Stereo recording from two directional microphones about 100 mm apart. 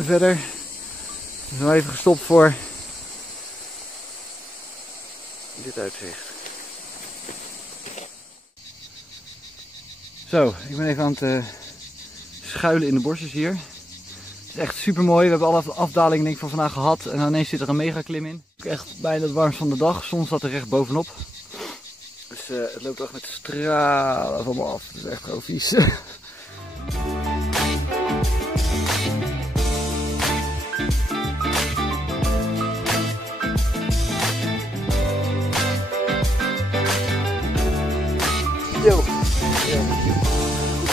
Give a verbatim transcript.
Verder. Nog even gestopt voor dit uitzicht. Zo, ik ben even aan het uh, schuilen in de bosjes hier. Het is echt super mooi. We hebben alle afdalingen denk ik van vandaag gehad en ineens zit er een mega klim in. Echt bijna het warmst van de dag. De zon staat er recht bovenop. Dus uh, het loopt echt met stralen van me af. Het is echt gewoon vies. Yo.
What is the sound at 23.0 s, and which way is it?
Speech, 15° left (ahead or behind).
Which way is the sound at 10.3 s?
5° left (ahead or behind).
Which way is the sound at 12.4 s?
Centre (ahead or behind).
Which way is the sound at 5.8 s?
5° left (ahead or behind).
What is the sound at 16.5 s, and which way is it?
Speech, 5° left (ahead or behind).